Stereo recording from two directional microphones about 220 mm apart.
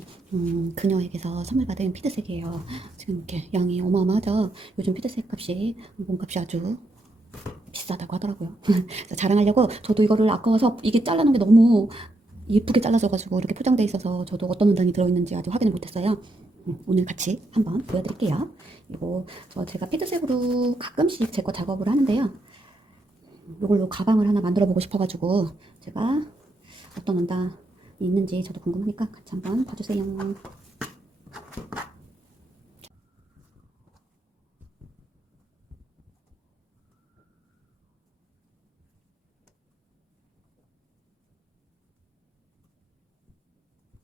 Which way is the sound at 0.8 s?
30° right (ahead or behind).